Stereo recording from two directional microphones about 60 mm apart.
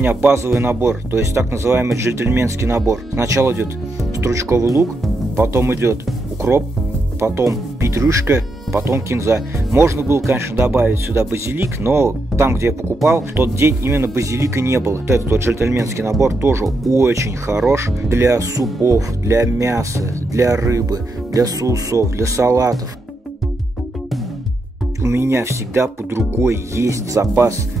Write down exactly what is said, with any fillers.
У меня базовый набор, то есть так называемый джентльменский набор. Сначала идет стручковый лук, потом идет укроп, потом петрушка, потом кинза. Можно было, конечно, добавить сюда базилик, но там, где я покупал, в тот день именно базилика не было. Вот этот вот джентльменский набор тоже очень хорош для супов, для мяса, для рыбы, для соусов, для салатов. У меня всегда под рукой есть запас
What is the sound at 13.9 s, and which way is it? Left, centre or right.
Speech, right.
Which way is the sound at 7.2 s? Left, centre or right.
Right.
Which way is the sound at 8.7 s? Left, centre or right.
Right.